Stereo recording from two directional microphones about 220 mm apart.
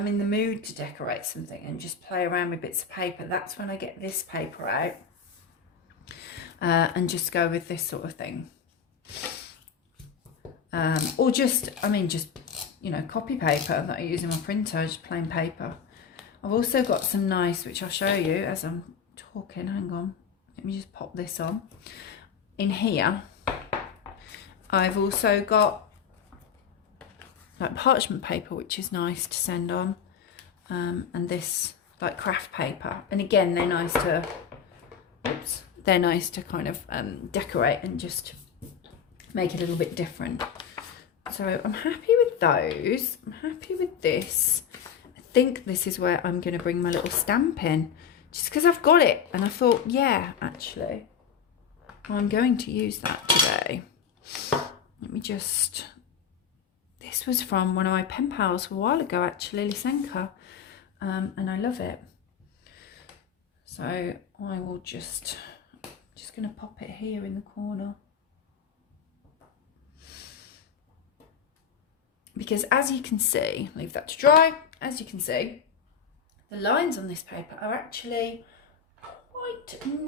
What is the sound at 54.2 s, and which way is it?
Chopping, 45° left (ahead or behind).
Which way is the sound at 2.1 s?
45° left (ahead or behind).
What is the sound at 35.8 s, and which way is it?
A woman's voice, 50° left (ahead or behind).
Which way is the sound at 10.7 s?
45° left (ahead or behind).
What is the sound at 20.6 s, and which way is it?
A woman's voice, 45° left (ahead or behind).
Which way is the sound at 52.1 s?
45° left (ahead or behind).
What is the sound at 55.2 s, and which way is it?
Speech, 50° left (ahead or behind).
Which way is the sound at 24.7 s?
50° left (ahead or behind).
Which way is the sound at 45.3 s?
45° left (ahead or behind).